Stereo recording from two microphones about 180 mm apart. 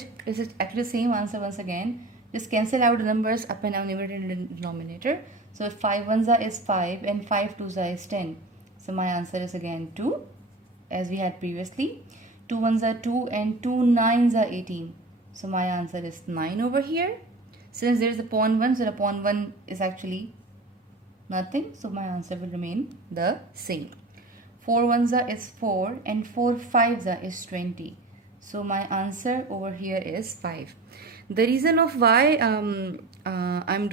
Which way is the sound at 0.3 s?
60° right (ahead or behind).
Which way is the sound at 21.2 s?
45° right (ahead or behind).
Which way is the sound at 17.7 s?
60° right (ahead or behind).